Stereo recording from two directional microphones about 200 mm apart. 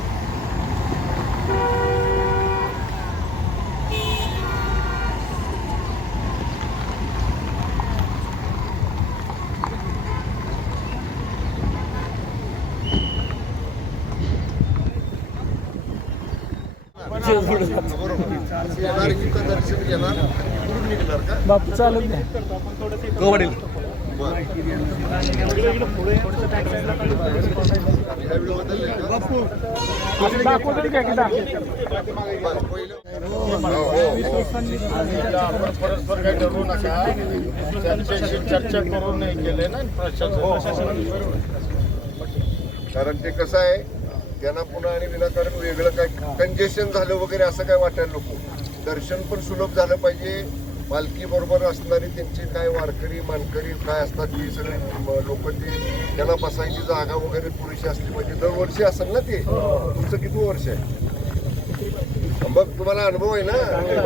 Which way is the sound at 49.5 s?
5° left (ahead or behind).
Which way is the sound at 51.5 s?
Centre (ahead or behind).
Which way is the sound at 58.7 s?
Centre (ahead or behind).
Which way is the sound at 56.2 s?
Centre (ahead or behind).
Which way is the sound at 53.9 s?
Centre (ahead or behind).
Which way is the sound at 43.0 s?
5° left (ahead or behind).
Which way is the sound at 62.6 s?
Centre (ahead or behind).